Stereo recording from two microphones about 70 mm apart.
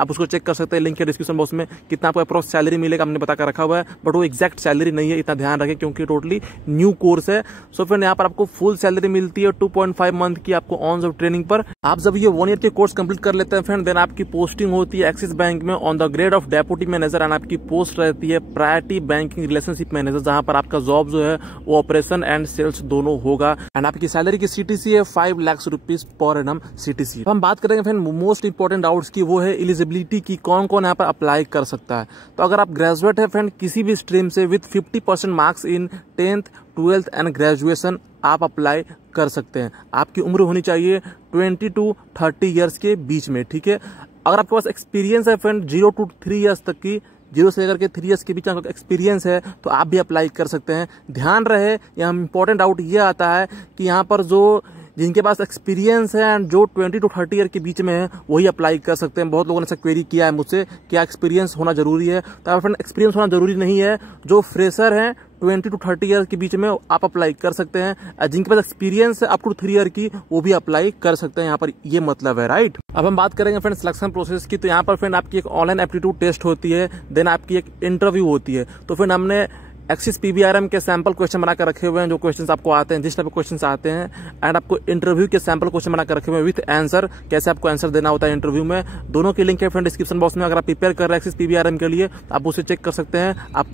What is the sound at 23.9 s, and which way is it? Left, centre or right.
Speech, right.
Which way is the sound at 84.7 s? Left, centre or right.
Right.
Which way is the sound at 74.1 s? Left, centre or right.
Right.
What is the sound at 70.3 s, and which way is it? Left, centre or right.
Speech, right.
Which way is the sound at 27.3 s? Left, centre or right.
Right.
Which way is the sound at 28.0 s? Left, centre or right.
Right.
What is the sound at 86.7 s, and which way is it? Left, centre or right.
Speech, right.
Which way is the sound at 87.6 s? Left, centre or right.
Right.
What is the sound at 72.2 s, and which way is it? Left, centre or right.
Speech, right.